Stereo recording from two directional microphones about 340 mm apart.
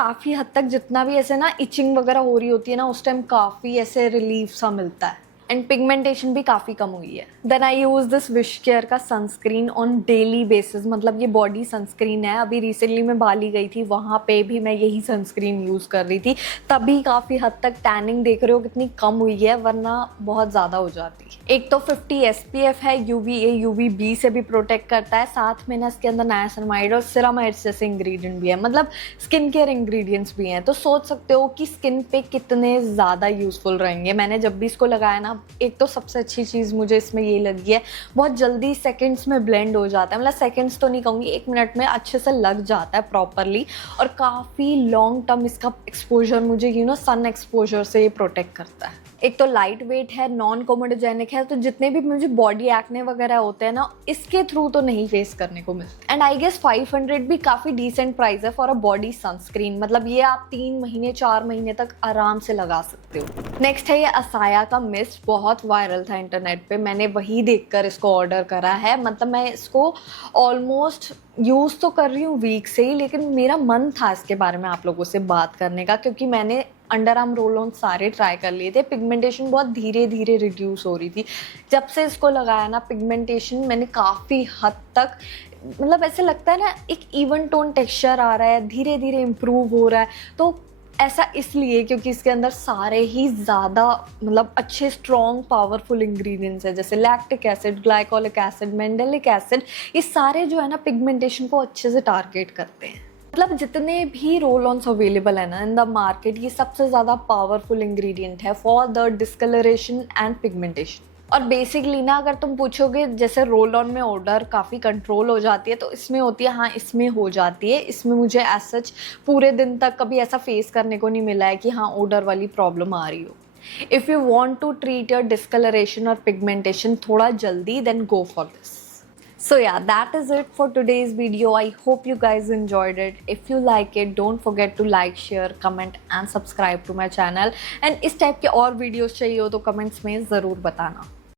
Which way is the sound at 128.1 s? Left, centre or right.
Centre.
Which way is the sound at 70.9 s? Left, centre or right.
Centre.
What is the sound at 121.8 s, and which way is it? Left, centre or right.
Speech, centre.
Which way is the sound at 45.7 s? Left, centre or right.
Centre.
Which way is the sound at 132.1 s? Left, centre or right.
Centre.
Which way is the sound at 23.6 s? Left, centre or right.
Centre.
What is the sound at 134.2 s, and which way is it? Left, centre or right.
A woman's voice, centre.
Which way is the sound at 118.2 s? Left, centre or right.
Centre.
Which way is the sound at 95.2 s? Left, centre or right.
Right.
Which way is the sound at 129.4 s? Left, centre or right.
Centre.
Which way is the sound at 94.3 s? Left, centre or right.
Centre.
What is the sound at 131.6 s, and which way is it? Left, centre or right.
A woman's voice, centre.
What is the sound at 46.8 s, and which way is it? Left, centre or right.
A woman's voice, centre.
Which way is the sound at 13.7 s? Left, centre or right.
Centre.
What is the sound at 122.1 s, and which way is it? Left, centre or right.
A woman's voice, centre.